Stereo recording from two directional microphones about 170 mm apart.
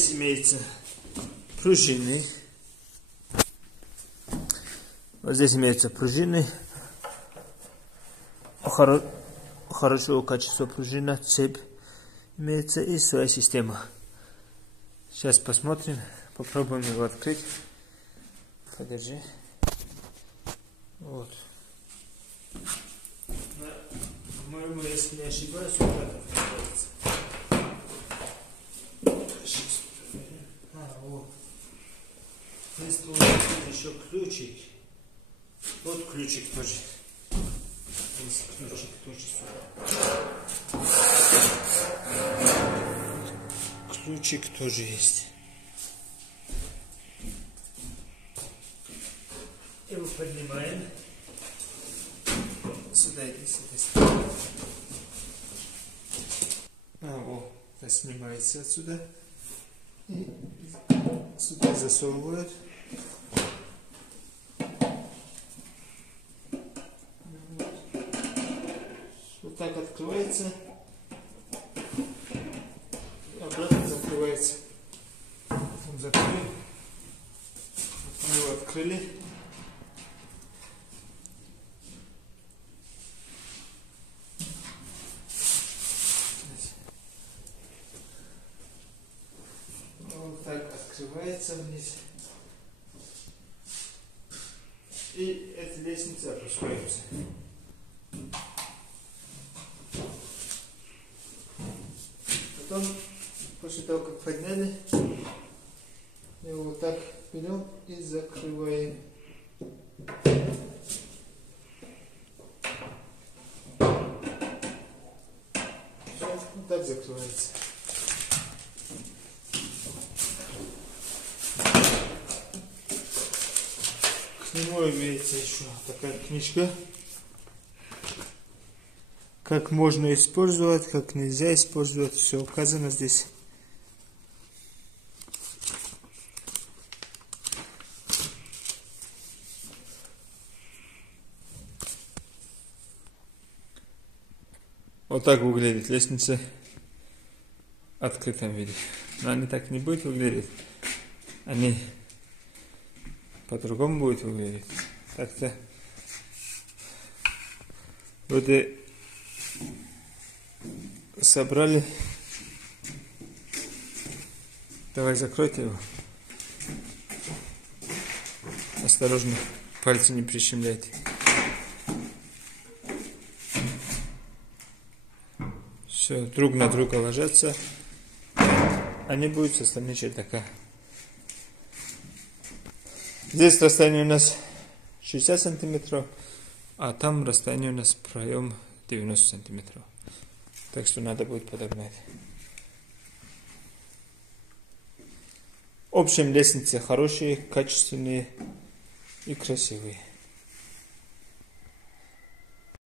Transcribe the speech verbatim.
имеется пружины. Вот здесь имеются пружины. Хоро... Хорошего качества пружина, цепь имеется и своя система. Сейчас посмотрим, попробуем его открыть. Подержи. Вот. По-моему, если не ошибаюсь, вот так открывается. А, вот. Здесь еще ключик. Вот ключик тоже. Здесь ключик тоже сюда. Ключик тоже есть. Его поднимаем. Сюда иди, сюда. А, вот, это снимается отсюда. И сюда засовывают. Вот так открывается. И обратно закрывается. Он закрыл. Мы его открыли. Вот так открывается вниз. И эта лестница опускается. Потом, после того, как подняли, его вот так берем и закрываем. Все, вот так закрывается. К нему имеется еще такая книжка. Как можно использовать, как нельзя использовать, все указано здесь. Вот так выглядит лестница в открытом виде. Но они так не будут выглядеть. Они по-другому будут выглядеть. Так-то вот и собрали. Давай закройте его. Осторожно, пальцы не прищемляйте. Все, друг на друга ложатся. Они будут со стороны чердака. Здесь расстояние у нас шестьдесят сантиметров, а там расстояние у нас проем девяносто сантиметров. Так что надо будет подогнать. В общем, лестницы хорошие, качественные и красивые.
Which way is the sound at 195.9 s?
35° right (ahead or behind).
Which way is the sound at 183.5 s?
25° right (ahead or behind).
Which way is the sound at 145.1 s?
30° right (ahead or behind).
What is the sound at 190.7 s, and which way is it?
Speech, 30° right (ahead or behind).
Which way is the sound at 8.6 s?
15° left (ahead or behind).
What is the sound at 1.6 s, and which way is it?
A man's voice, 20° left (ahead or behind).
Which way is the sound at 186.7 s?
30° right (ahead or behind).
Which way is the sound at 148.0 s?
40° right (ahead or behind).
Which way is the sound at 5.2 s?
20° left (ahead or behind).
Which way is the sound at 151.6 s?
40° right (ahead or behind).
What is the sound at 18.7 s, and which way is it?
A man's voice, 20° left (ahead or behind).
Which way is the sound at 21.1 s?
20° left (ahead or behind).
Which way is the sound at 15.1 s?
10° left (ahead or behind).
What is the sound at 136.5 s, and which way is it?
Computer keyboard, 10° right (ahead or behind).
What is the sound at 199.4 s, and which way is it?
Speech, 40° right (ahead or behind).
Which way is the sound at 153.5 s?
40° right (ahead or behind).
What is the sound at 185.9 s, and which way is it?
Speech, 15° right (ahead or behind).